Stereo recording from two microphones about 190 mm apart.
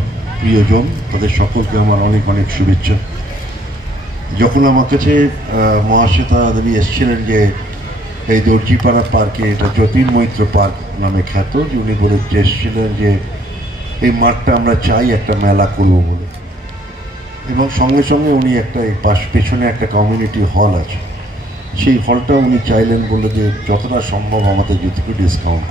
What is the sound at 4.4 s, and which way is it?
A man's voice, 45° right (ahead or behind).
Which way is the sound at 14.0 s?
50° right (ahead or behind).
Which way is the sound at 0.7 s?
50° right (ahead or behind).